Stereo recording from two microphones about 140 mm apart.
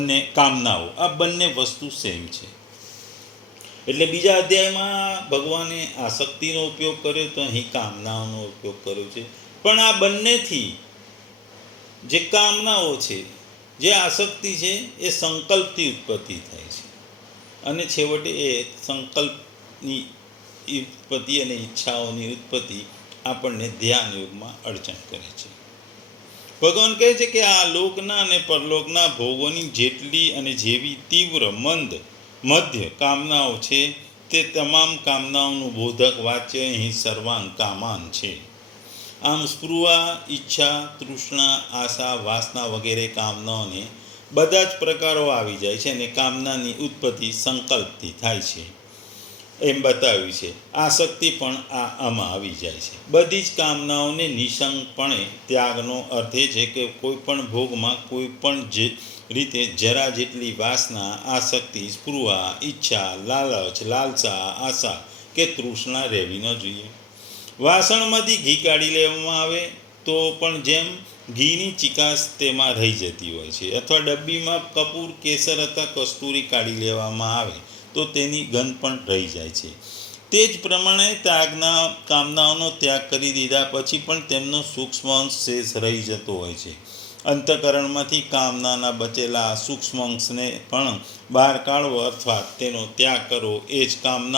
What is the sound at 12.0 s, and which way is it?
A man's voice, 50° left (ahead or behind).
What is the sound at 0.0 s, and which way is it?
A man's voice, 40° left (ahead or behind).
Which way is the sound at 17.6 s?
50° left (ahead or behind).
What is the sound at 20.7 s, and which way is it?
Speech, 50° left (ahead or behind).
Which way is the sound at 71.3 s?
50° left (ahead or behind).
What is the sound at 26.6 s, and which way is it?
A man's voice, 50° left (ahead or behind).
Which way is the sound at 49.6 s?
50° left (ahead or behind).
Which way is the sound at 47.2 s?
50° left (ahead or behind).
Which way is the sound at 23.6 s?
50° left (ahead or behind).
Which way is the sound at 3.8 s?
55° left (ahead or behind).